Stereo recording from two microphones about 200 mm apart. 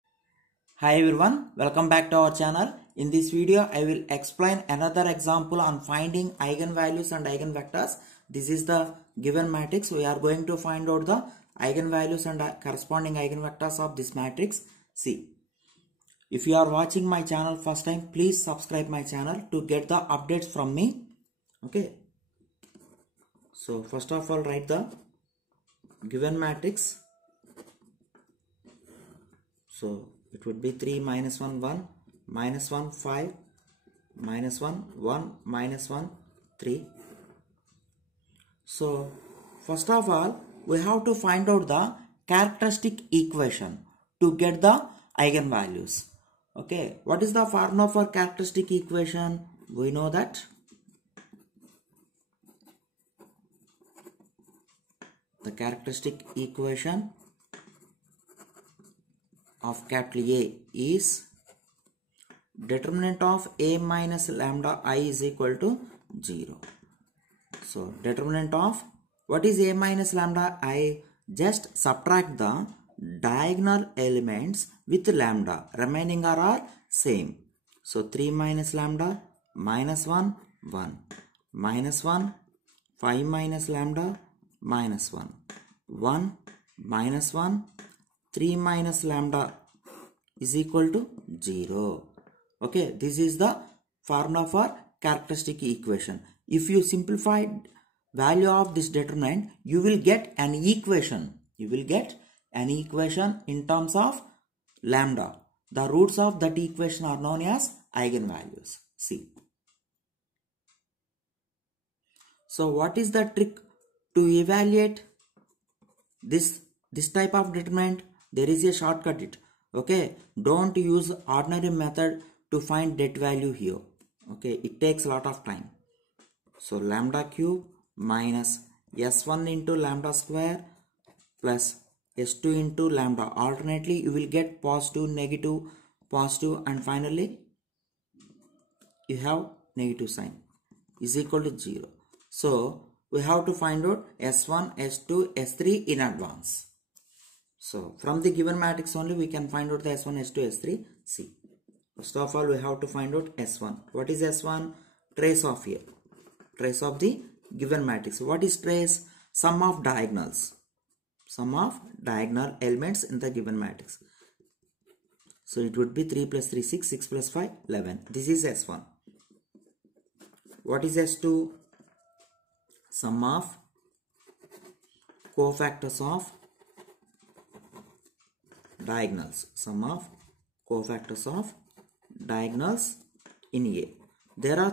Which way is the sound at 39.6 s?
55° right (ahead or behind).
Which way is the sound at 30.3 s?
60° right (ahead or behind).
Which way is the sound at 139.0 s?
50° right (ahead or behind).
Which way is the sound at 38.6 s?
55° right (ahead or behind).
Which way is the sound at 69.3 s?
50° right (ahead or behind).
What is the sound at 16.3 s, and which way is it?
Speech, 25° right (ahead or behind).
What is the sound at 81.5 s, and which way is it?
Speech, 55° right (ahead or behind).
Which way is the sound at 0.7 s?
40° right (ahead or behind).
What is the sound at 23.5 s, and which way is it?
Speech, 60° right (ahead or behind).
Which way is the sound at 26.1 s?
60° right (ahead or behind).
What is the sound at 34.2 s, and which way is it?
Speech, 60° right (ahead or behind).